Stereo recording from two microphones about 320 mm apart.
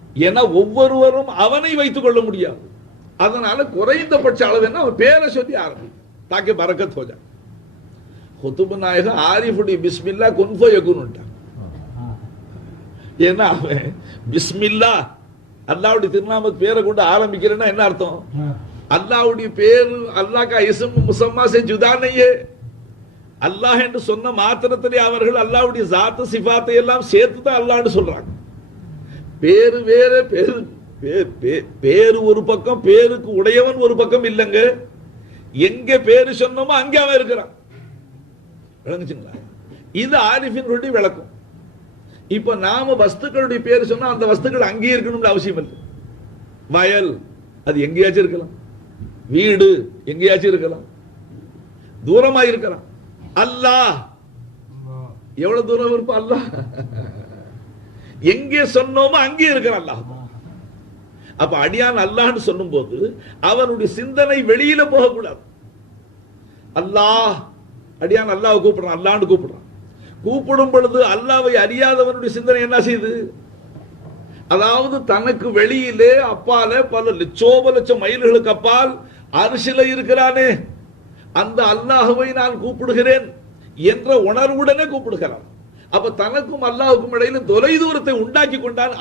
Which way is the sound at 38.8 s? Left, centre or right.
Right.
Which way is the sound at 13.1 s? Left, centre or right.
Centre.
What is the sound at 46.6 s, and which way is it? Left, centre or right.
A man's voice, right.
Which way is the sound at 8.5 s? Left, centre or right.
Right.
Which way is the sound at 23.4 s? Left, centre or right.
Right.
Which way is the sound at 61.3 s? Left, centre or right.
Right.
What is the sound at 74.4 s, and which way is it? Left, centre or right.
A man's voice, right.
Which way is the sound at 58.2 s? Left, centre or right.
Right.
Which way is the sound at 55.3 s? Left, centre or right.
Right.